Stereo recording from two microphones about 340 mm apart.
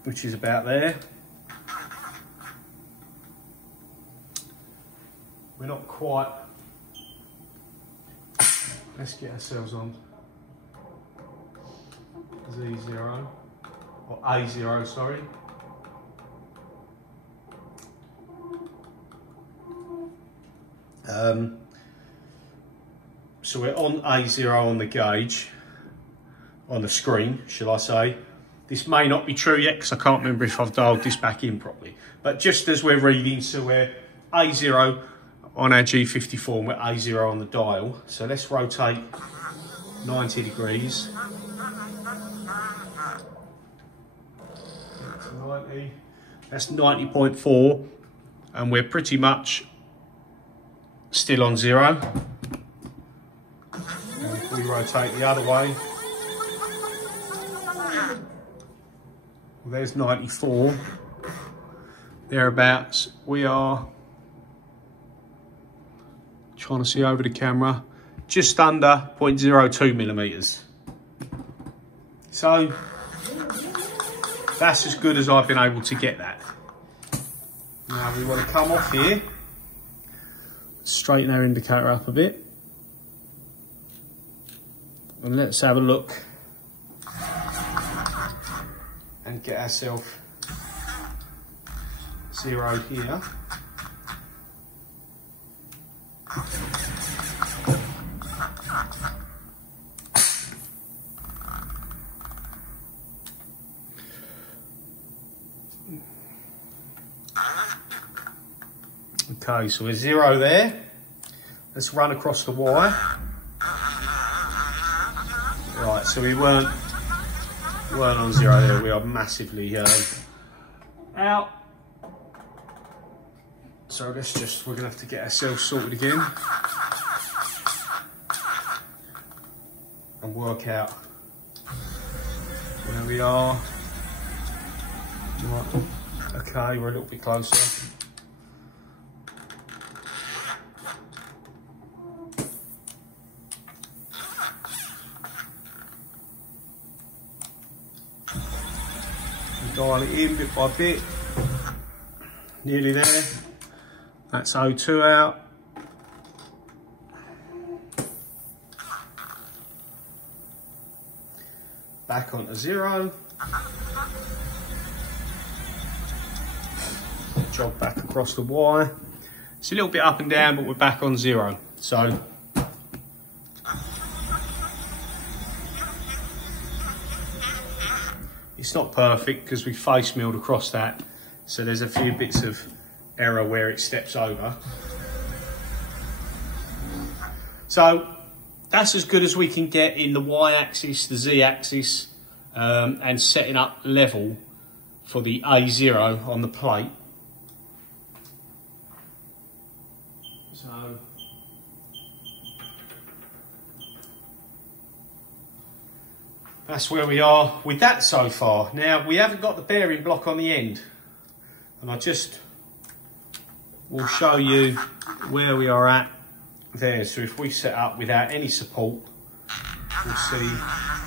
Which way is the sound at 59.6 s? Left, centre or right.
Centre.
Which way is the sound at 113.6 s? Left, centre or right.
Centre.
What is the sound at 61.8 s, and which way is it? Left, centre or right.
Speech, centre.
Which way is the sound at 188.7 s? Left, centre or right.
Centre.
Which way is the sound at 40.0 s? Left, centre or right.
Centre.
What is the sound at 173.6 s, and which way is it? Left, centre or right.
Vehicle, left.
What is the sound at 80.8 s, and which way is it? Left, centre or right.
Speech, centre.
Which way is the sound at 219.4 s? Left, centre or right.
Centre.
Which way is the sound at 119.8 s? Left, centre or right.
Left.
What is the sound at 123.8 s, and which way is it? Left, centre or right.
Speech, centre.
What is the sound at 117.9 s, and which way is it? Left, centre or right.
Speech, centre.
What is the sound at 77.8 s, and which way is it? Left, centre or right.
Speech, centre.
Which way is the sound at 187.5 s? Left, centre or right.
Centre.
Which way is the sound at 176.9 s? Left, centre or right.
Left.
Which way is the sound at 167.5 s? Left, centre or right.
Centre.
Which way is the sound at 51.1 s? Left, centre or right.
Centre.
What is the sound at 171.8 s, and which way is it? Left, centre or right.
Speech, centre.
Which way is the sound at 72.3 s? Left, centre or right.
Centre.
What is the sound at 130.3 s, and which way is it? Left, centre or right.
Speech, centre.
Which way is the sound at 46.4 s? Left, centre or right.
Centre.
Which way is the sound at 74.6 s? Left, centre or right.
Centre.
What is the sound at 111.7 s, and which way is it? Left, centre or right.
Speech, centre.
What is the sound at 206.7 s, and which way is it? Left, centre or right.
Speech, centre.